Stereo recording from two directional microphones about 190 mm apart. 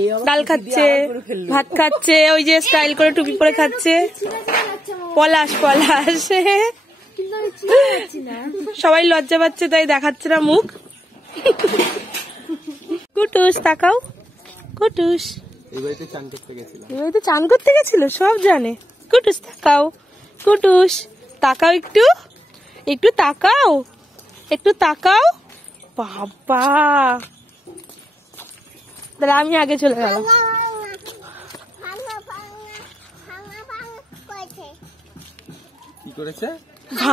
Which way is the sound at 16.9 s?
20° left (ahead or behind).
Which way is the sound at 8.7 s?
Centre (ahead or behind).